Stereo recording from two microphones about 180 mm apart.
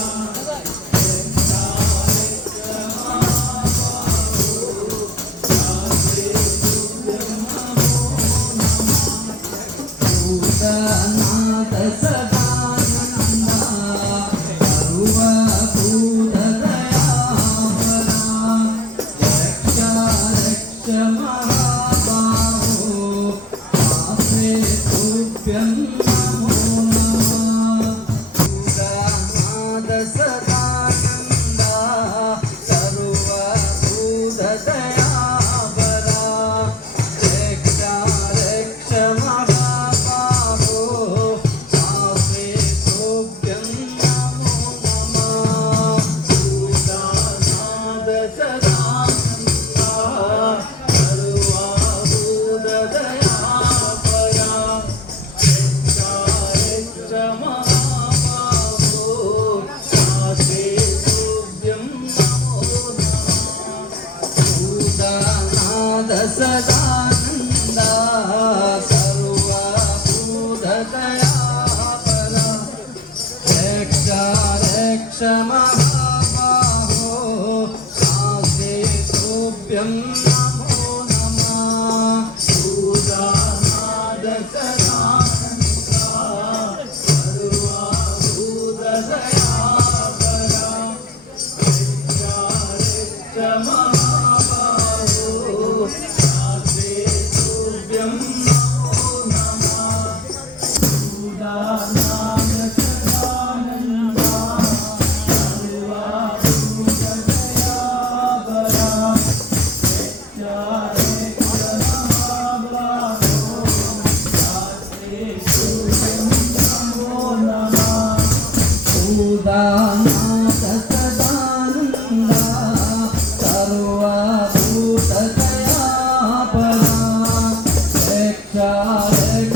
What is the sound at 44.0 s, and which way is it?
Music, 55° left (ahead or behind).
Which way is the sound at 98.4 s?
60° left (ahead or behind).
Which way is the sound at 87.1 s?
55° left (ahead or behind).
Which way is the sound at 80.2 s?
55° left (ahead or behind).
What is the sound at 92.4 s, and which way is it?
Music, 50° left (ahead or behind).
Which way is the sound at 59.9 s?
55° left (ahead or behind).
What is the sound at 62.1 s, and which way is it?
Music, 55° left (ahead or behind).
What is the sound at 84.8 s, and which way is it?
Music, 50° left (ahead or behind).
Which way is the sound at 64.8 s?
55° left (ahead or behind).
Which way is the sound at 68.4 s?
55° left (ahead or behind).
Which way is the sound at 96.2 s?
55° left (ahead or behind).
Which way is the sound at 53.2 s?
55° left (ahead or behind).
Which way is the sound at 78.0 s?
55° left (ahead or behind).